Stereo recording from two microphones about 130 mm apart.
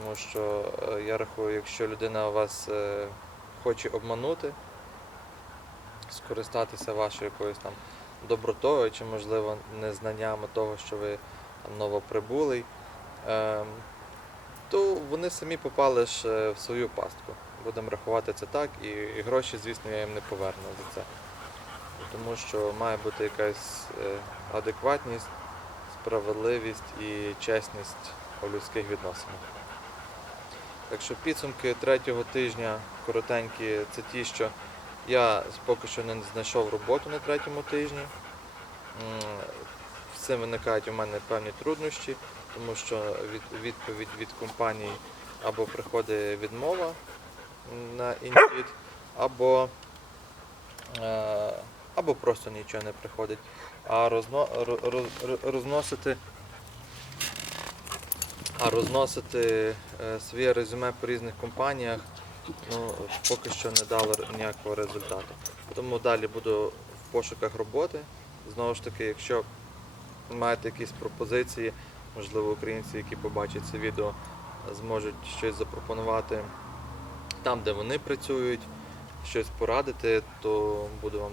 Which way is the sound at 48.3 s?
15° left (ahead or behind).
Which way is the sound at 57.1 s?
10° right (ahead or behind).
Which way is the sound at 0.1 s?
5° right (ahead or behind).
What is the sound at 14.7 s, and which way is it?
Speech, 5° right (ahead or behind).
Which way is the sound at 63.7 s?
25° left (ahead or behind).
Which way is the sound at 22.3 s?
5° right (ahead or behind).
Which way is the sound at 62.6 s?
45° left (ahead or behind).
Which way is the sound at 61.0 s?
5° right (ahead or behind).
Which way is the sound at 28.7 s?
5° right (ahead or behind).